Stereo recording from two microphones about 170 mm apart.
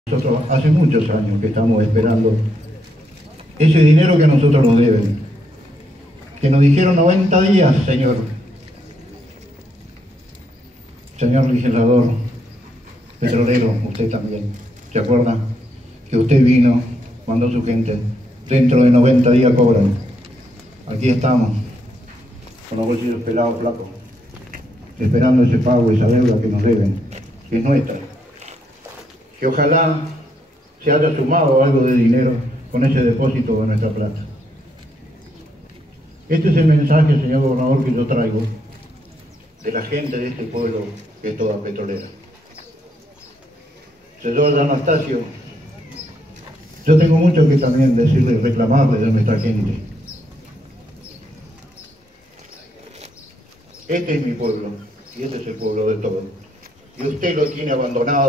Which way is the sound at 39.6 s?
55° right (ahead or behind).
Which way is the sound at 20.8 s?
40° right (ahead or behind).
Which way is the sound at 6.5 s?
40° right (ahead or behind).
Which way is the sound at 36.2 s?
55° right (ahead or behind).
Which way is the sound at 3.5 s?
40° right (ahead or behind).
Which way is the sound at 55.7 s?
50° right (ahead or behind).